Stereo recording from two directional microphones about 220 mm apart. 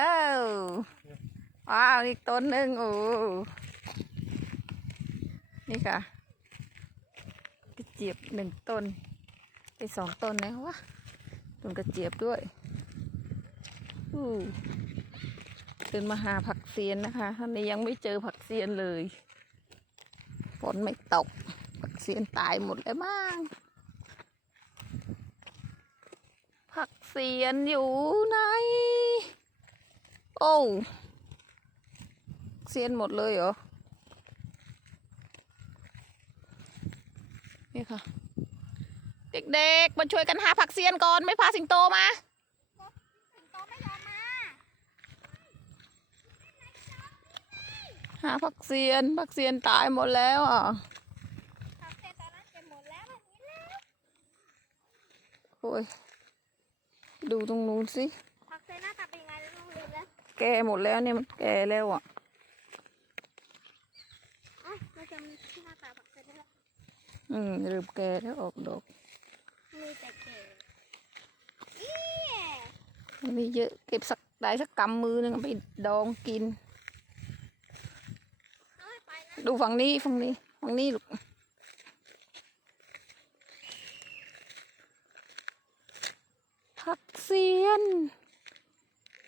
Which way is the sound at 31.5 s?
35° right (ahead or behind).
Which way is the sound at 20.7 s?
15° left (ahead or behind).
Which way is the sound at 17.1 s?
5° left (ahead or behind).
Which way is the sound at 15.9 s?
25° left (ahead or behind).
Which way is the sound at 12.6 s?
45° right (ahead or behind).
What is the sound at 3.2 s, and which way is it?
Speech, 10° right (ahead or behind).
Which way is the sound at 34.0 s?
40° right (ahead or behind).